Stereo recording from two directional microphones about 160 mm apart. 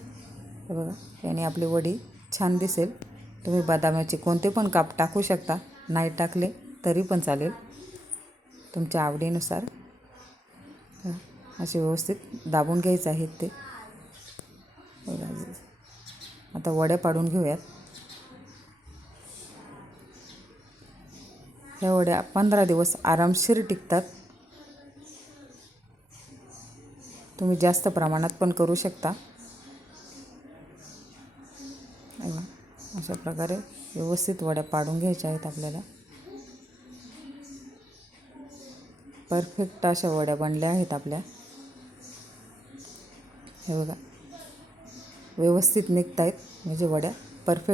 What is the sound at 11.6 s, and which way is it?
A woman's voice, 15° right (ahead or behind).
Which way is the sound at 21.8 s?
15° right (ahead or behind).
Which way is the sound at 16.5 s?
20° right (ahead or behind).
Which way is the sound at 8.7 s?
15° right (ahead or behind).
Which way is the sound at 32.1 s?
20° right (ahead or behind).